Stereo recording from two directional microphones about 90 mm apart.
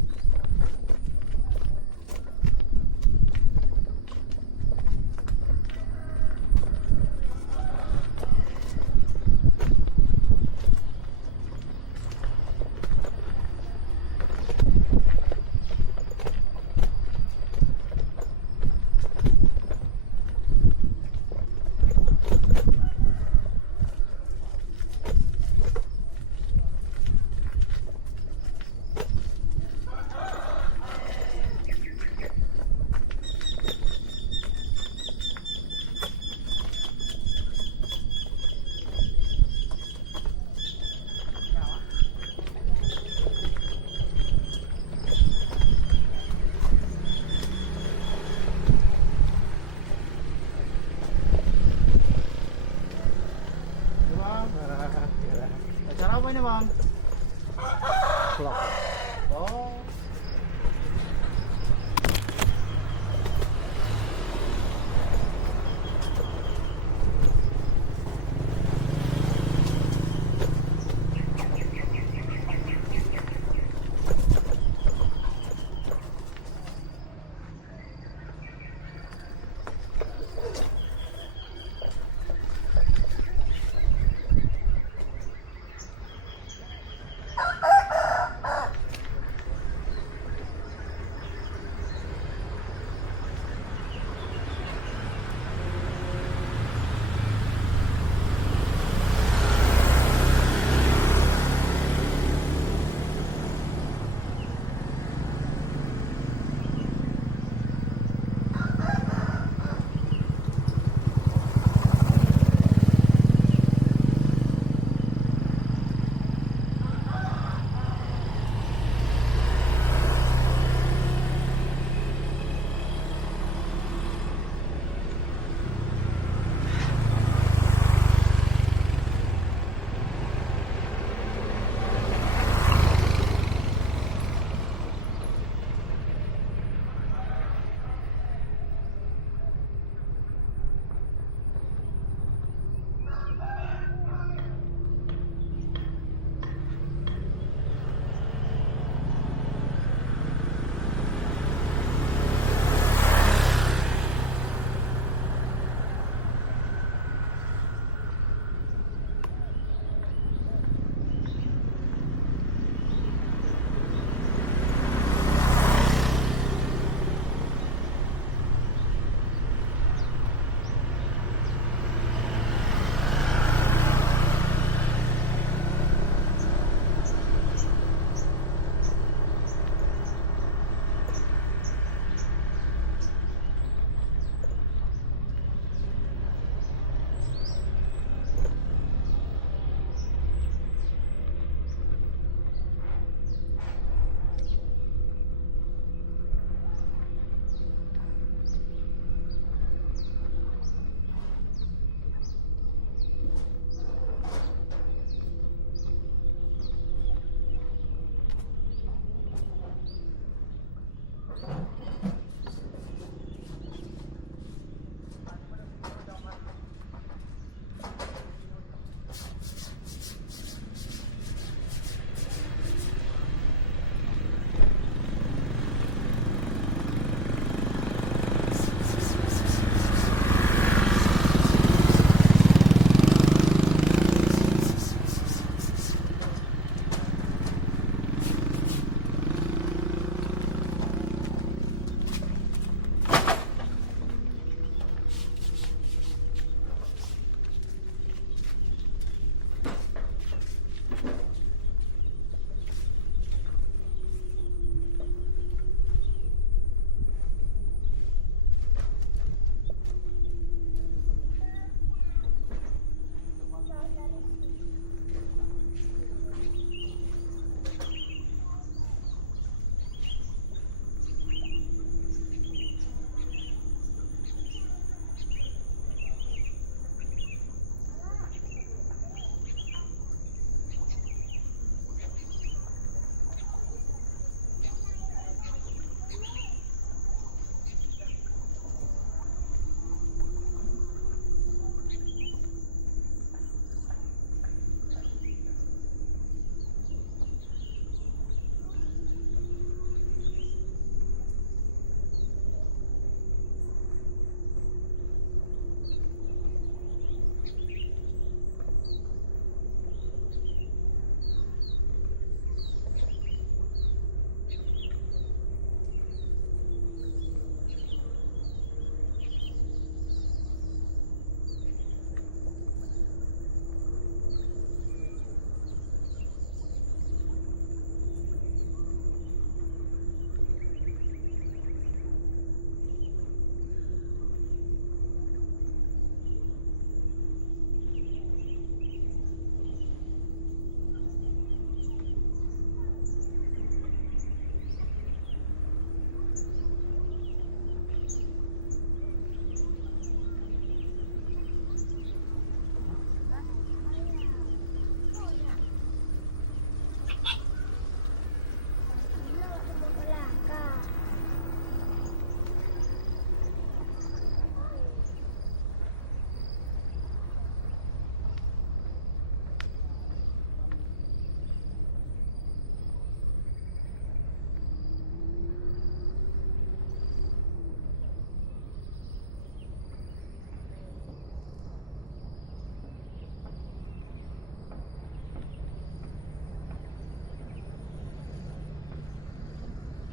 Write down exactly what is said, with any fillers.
Naman. Oh.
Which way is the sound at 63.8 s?
5° left (ahead or behind).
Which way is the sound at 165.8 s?
Centre (ahead or behind).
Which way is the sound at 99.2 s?
5° left (ahead or behind).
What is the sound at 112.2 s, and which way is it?
Vehicle, 20° left (ahead or behind).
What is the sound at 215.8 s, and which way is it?
Vehicle, 40° left (ahead or behind).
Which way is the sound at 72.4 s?
25° left (ahead or behind).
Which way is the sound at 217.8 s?
40° left (ahead or behind).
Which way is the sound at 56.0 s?
45° left (ahead or behind).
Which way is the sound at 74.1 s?
Centre (ahead or behind).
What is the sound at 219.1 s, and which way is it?
Rub, 45° left (ahead or behind).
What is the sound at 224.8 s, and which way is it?
Vehicle, 5° left (ahead or behind).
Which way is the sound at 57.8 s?
30° left (ahead or behind).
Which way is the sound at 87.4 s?
30° left (ahead or behind).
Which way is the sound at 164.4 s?
20° left (ahead or behind).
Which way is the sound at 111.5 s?
40° left (ahead or behind).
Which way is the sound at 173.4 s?
20° left (ahead or behind).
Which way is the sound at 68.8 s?
Centre (ahead or behind).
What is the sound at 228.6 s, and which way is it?
Music, 25° left (ahead or behind).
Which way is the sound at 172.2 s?
5° right (ahead or behind).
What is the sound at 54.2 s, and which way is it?
Vehicle, 40° left (ahead or behind).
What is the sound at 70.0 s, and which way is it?
Vehicle, 25° left (ahead or behind).